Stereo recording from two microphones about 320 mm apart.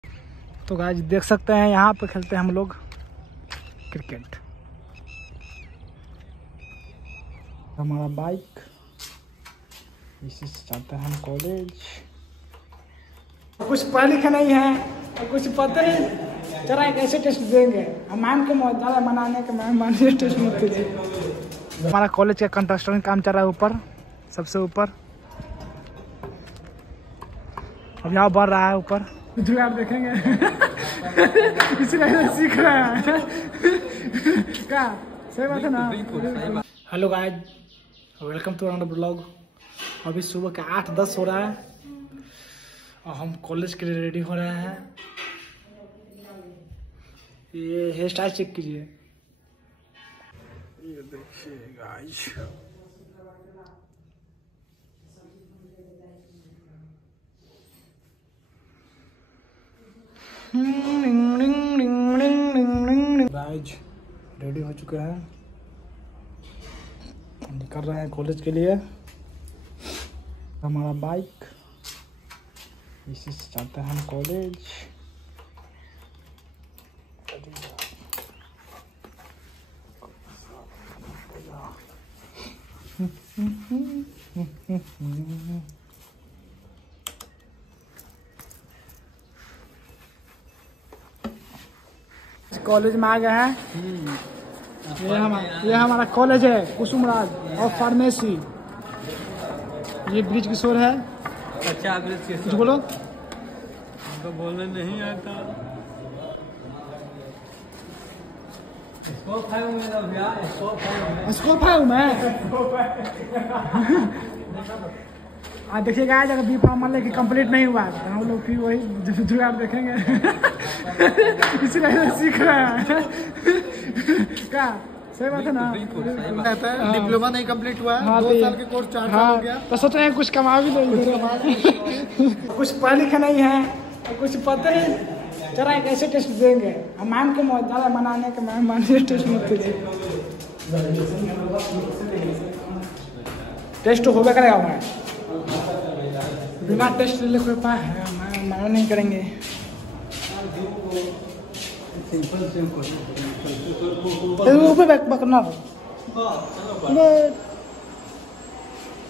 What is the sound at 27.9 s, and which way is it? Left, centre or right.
A man's voice, centre.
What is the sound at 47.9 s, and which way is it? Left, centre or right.
Speech, centre.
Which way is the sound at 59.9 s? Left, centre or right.
Centre.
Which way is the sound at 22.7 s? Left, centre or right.
Centre.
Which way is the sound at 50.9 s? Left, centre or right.
Centre.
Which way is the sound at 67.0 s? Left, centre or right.
Centre.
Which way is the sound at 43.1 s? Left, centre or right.
Centre.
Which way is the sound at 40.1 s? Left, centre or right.
Centre.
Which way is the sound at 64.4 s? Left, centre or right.
Centre.